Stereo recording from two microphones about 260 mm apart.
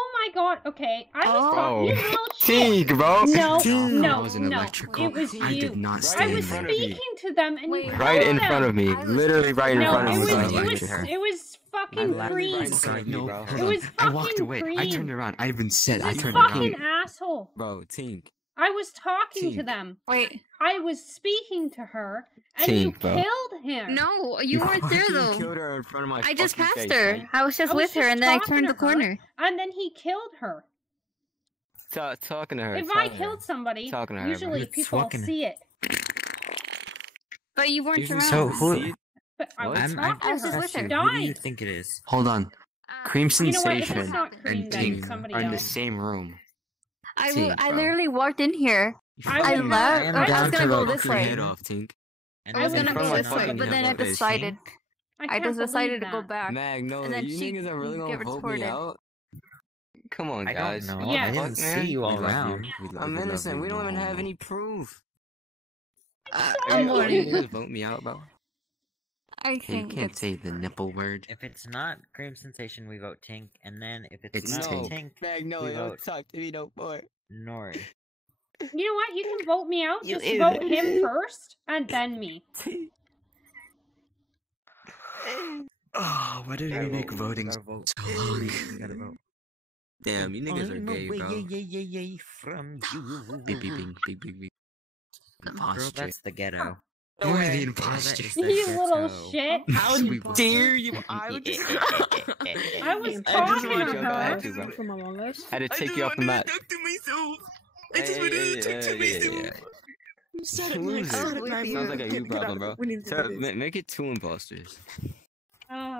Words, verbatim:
Oh my god, okay. I was oh. talking you little shit. Teague, bro. No, Teague. no, it wasn't no. Electrical. It was you. I did not stand I was there. speaking to them and Wait, you Right in them. front of me. Literally right in no, front of me. No, it was, it was, it was fucking green. Sorry, no, it was fucking I walked away. Green. I turned around. I even said this I turned around. fucking asshole. Bro, Teague. I was talking Tink. to them. Wait. I was speaking to her, and Tink, you bro. killed him. No, you, you weren't there, though. Killed her in front of my I just passed face, her. Right? I was just I was with just her, and then I turned the corner. Her, and then he killed her. T talking to her. If I killed her. somebody, talking to her, usually people see it. But you weren't around. So who? But I was, I'm, I'm, I was just with her. Who do you think it is? Hold on. Uh, Cream Sensation you know and Tink are in the same room. I, Tink, I literally walked in here. I, I left. I, I was gonna go this way. Off, I was gonna go this way, but then I decided. I, I just decided to go back. Mag, no, and then you she niggas are really gonna vote me out? Come on, guys. I don't know. Yeah. I didn't see you all around. I'm innocent. We don't even have any proof. Uh, are you gonna vote me out, bro? I think you can't say the nipple word. If it's not Cream Sensation, we vote Tink, and then if it's, it's not Tink, Tink Magnolia, we vote talk to me no more. Nori. You know what? You can vote me out. Just you vote him first, and then me. Oh, why did we make vote. voting so long? Damn, you niggas are gay, bro. Yay, yay, yay, yay, from you. Beep, beep, beep, beep, beep, beep. Imposter. That's the ghetto. You're no the imposter. You little shit. How dare you? I was just I was talking to her. I had to take you off the mat. I just wanted to talk to myself. You said it, Mike. Sounds like a you problem, bro. Make it two imposters.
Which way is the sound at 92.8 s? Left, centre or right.
Right.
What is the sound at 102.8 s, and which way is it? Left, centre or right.
Speech, centre.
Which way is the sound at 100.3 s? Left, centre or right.
Centre.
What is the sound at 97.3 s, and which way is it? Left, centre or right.
Speech, right.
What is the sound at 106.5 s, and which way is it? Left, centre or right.
Speech, right.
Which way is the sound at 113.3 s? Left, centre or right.
Left.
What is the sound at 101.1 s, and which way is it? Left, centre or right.
Speech, centre.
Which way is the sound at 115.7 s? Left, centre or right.
Centre.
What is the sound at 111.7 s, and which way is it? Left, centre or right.
A man's voice, centre.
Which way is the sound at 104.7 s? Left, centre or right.
Left.